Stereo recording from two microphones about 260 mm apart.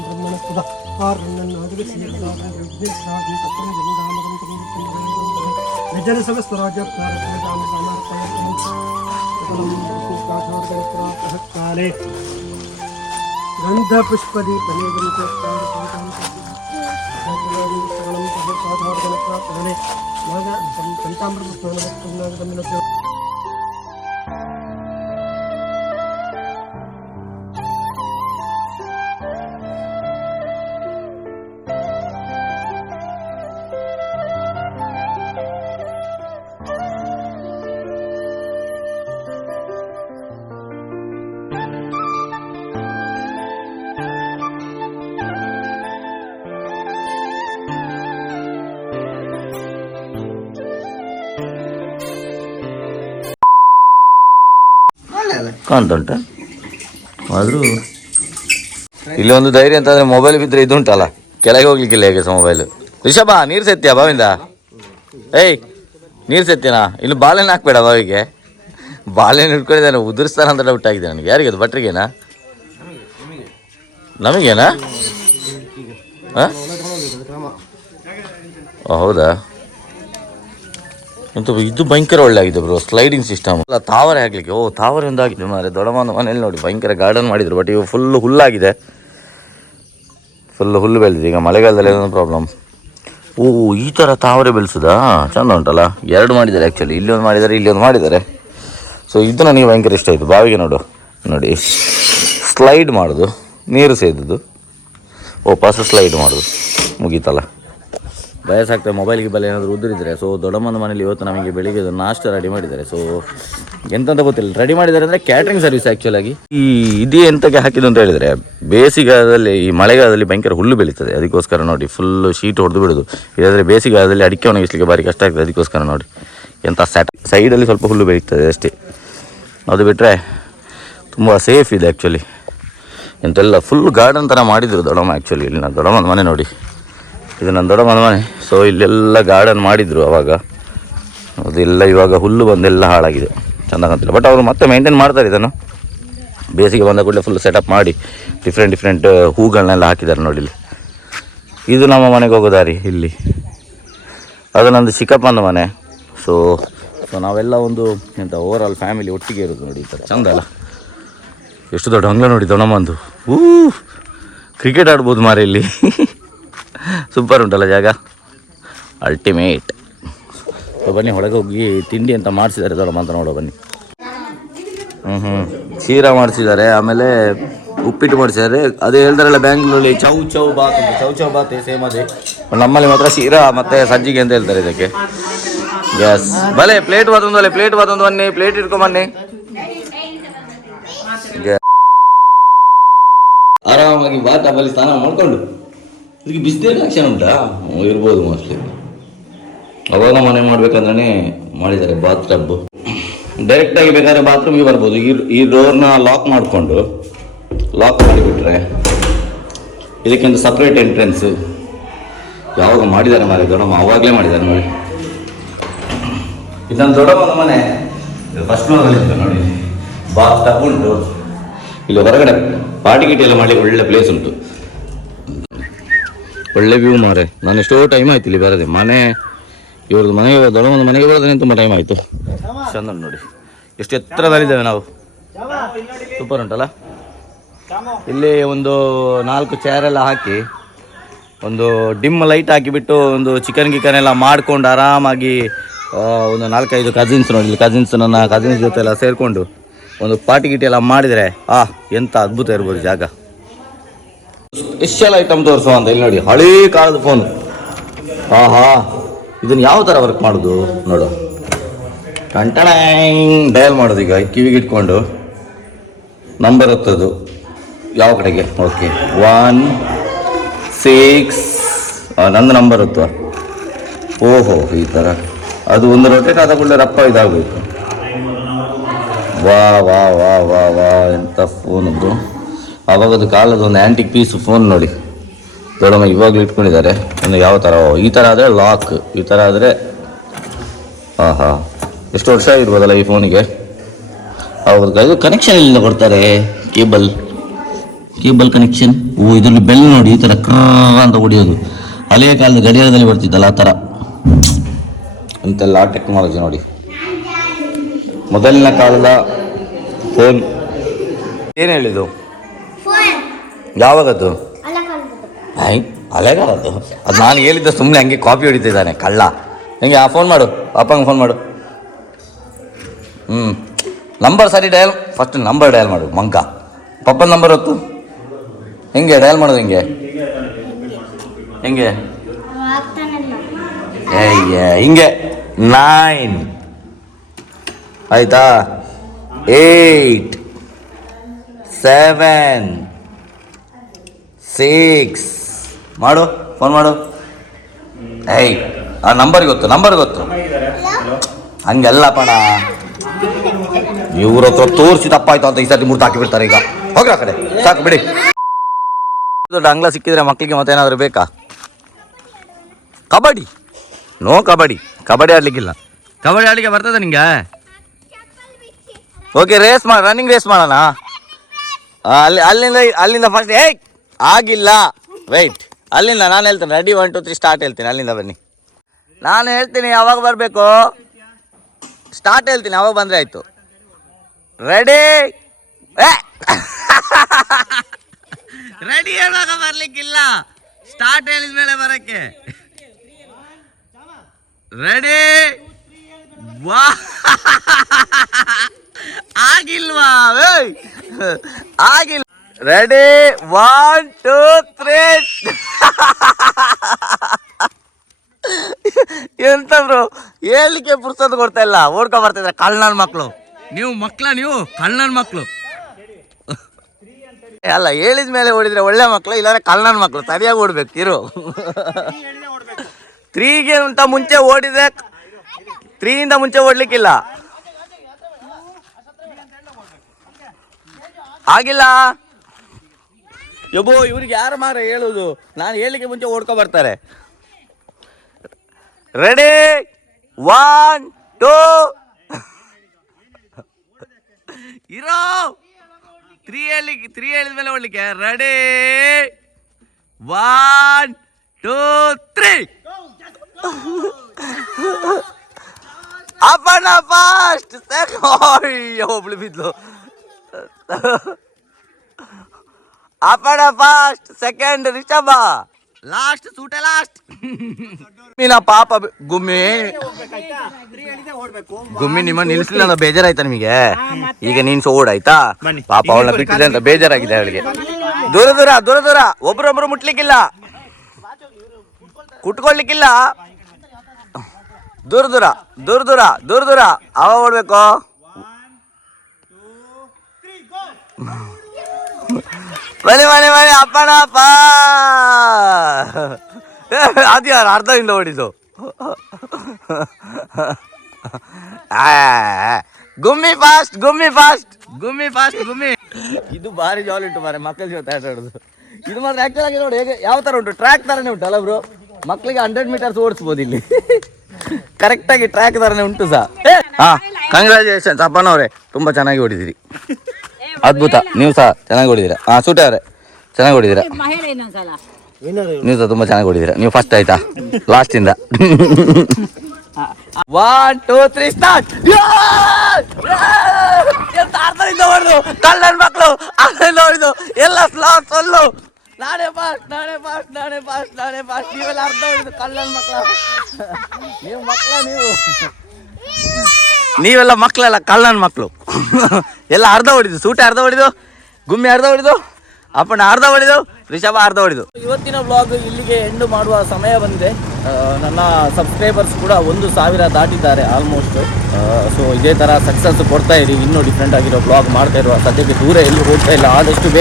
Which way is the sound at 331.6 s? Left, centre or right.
Centre.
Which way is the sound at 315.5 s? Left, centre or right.
Centre.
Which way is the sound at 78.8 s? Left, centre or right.
Centre.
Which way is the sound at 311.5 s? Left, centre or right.
Centre.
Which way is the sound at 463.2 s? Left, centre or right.
Centre.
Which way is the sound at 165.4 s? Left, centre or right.
Centre.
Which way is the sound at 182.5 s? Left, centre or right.
Centre.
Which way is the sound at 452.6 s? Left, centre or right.
Centre.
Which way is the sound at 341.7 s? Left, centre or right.
Centre.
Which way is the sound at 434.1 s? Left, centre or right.
Centre.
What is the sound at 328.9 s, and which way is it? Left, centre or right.
A man's voice, centre.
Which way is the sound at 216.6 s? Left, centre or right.
Centre.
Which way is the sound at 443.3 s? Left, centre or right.
Centre.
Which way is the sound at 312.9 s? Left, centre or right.
Left.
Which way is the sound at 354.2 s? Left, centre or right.
Centre.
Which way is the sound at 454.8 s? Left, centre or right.
Centre.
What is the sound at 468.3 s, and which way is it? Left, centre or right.
Speech, centre.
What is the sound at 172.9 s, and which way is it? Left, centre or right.
Speech, left.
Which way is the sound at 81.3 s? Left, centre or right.
Left.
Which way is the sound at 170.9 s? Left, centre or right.
Centre.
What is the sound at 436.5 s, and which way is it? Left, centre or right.
Speech, left.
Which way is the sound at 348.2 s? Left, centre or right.
Centre.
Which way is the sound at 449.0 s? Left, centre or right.
Centre.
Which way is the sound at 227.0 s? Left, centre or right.
Left.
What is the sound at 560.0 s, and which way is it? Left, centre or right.
A man's voice, centre.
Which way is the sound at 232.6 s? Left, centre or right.
Centre.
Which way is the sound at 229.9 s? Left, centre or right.
Left.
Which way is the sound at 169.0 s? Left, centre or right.
Centre.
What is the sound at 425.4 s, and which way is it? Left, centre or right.
Speech, centre.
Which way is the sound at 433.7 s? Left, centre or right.
Left.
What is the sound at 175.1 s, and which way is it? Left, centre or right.
A man's voice, centre.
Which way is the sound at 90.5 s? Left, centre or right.
Centre.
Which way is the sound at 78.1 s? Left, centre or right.
Left.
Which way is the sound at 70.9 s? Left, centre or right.
Centre.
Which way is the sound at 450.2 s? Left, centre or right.
Centre.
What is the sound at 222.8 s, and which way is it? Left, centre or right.
A man's voice, centre.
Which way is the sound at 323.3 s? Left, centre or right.
Centre.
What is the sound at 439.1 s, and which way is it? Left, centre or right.
A man's voice, centre.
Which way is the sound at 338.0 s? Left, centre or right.
Centre.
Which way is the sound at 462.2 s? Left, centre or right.
Centre.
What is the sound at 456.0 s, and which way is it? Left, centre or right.
Speech, centre.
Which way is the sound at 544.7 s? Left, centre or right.
Centre.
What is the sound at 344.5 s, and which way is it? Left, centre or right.
A man's voice, centre.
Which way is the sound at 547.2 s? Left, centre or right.
Centre.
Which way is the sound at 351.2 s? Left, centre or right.
Centre.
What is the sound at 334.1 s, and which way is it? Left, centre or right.
A man's voice, centre.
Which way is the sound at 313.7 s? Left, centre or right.
Centre.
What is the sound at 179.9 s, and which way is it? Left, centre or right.
Speech, left.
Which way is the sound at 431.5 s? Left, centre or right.
Centre.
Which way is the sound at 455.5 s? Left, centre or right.
Centre.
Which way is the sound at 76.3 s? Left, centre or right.
Centre.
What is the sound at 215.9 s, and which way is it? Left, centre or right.
Sliding door, centre.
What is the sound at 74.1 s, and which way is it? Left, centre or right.
Speech, centre.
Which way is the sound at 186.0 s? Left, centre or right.
Centre.